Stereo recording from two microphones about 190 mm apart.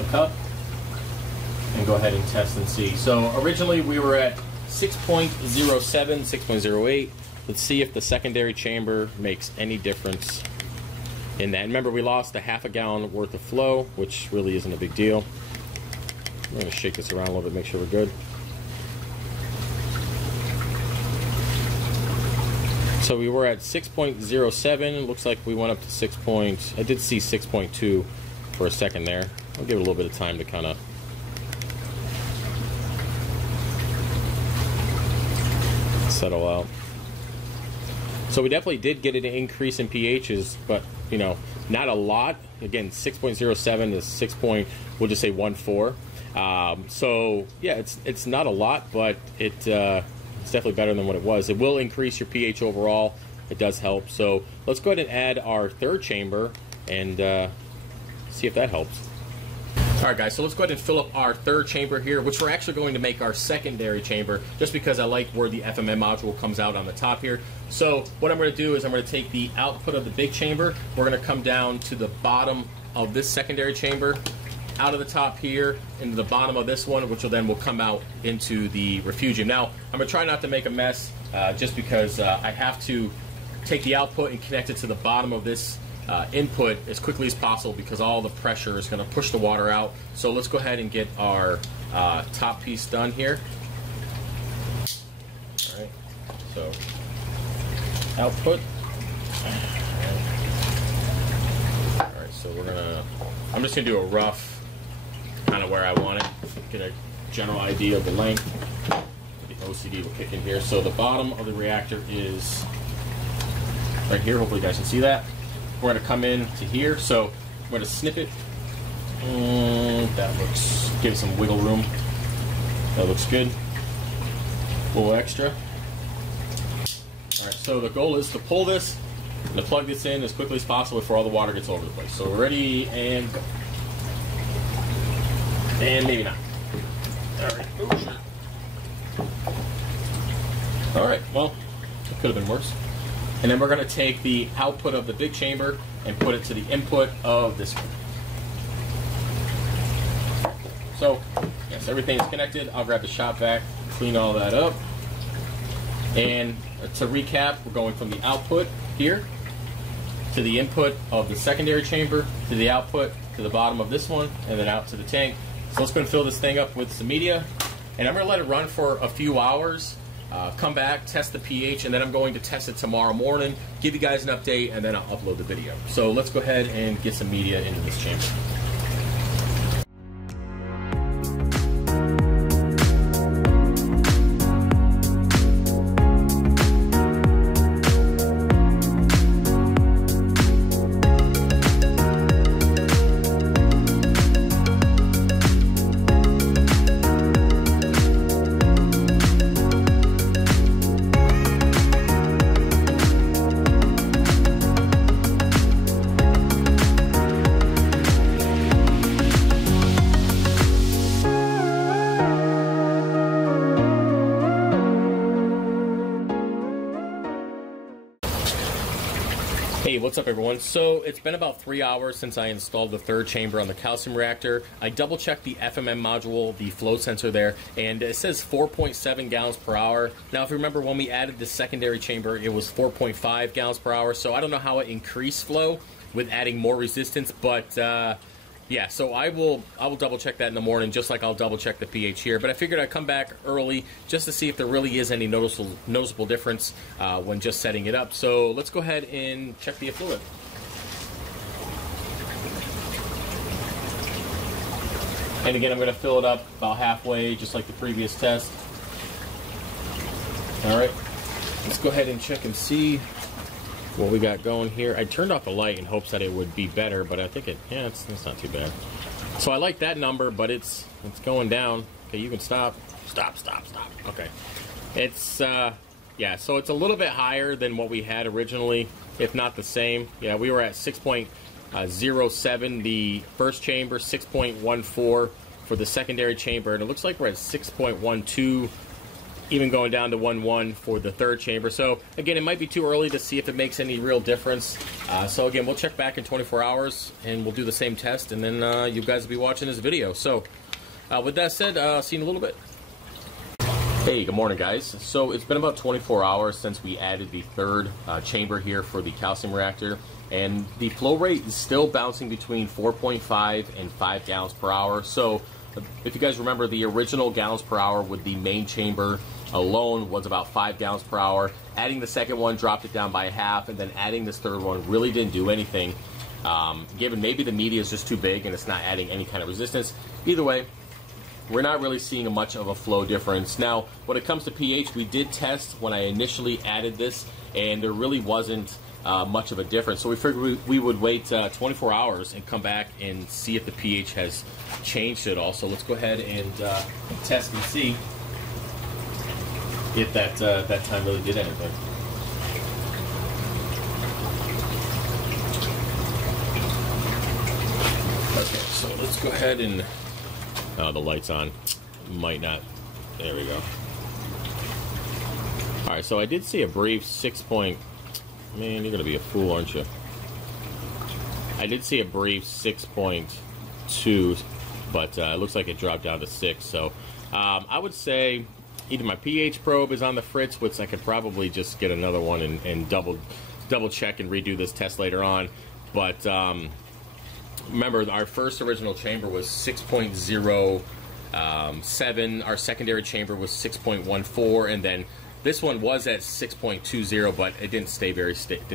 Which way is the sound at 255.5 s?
25° left (ahead or behind).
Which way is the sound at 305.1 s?
25° left (ahead or behind).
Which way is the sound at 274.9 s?
45° left (ahead or behind).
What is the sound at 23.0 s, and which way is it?
Speech, 40° left (ahead or behind).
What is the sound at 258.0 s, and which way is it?
Speech, 30° left (ahead or behind).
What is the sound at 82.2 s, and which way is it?
Speech, 50° right (ahead or behind).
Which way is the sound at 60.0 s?
55° right (ahead or behind).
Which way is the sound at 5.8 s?
40° left (ahead or behind).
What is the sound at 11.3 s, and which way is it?
Speech, 45° left (ahead or behind).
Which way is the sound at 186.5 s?
Centre (ahead or behind).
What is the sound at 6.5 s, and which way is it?
Speech, 50° left (ahead or behind).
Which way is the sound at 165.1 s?
45° right (ahead or behind).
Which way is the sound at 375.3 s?
35° left (ahead or behind).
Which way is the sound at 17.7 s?
40° left (ahead or behind).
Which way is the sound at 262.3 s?
50° left (ahead or behind).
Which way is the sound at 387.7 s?
50° left (ahead or behind).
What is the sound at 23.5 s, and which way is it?
Speech, 40° left (ahead or behind).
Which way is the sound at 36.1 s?
35° left (ahead or behind).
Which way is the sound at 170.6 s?
50° right (ahead or behind).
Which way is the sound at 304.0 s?
20° left (ahead or behind).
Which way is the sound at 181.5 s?
Centre (ahead or behind).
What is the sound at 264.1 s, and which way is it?
Speech, 45° left (ahead or behind).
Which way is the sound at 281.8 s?
45° left (ahead or behind).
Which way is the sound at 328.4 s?
20° left (ahead or behind).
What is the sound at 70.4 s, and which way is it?
Speech, 50° right (ahead or behind).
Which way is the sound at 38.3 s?
40° left (ahead or behind).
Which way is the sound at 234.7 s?
60° left (ahead or behind).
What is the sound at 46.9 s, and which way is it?
Speech, 40° left (ahead or behind).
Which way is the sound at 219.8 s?
45° left (ahead or behind).